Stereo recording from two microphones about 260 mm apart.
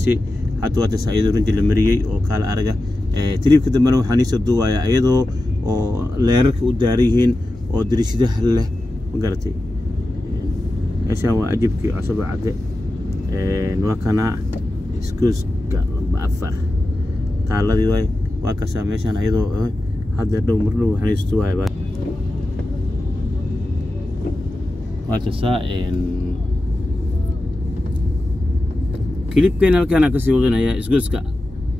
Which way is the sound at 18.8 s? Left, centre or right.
Centre.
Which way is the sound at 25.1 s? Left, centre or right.
Centre.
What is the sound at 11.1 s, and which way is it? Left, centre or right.
Speech, centre.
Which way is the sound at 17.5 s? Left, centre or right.
Centre.